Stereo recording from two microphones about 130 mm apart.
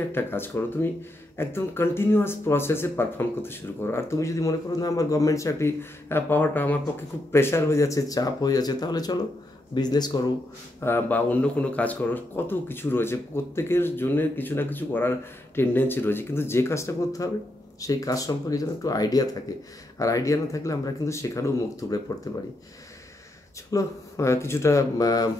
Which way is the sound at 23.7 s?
25° left (ahead or behind).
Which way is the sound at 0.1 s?
15° left (ahead or behind).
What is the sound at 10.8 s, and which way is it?
Speech, 15° left (ahead or behind).